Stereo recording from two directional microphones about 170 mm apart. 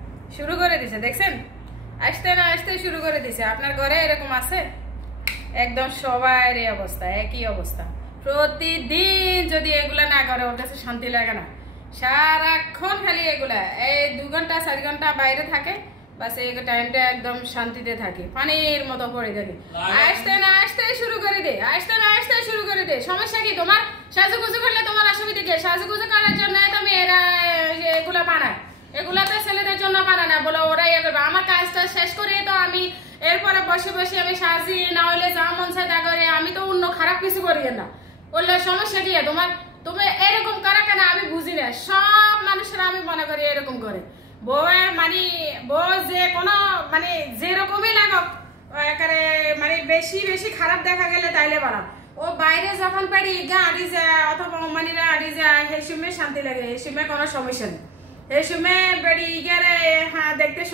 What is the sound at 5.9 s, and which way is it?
A woman's voice, 25° right (ahead or behind).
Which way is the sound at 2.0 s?
25° right (ahead or behind).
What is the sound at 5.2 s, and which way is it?
Finger snapping, 15° right (ahead or behind).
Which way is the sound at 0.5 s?
25° right (ahead or behind).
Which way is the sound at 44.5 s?
20° right (ahead or behind).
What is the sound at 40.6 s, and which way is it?
Female singing, 20° right (ahead or behind).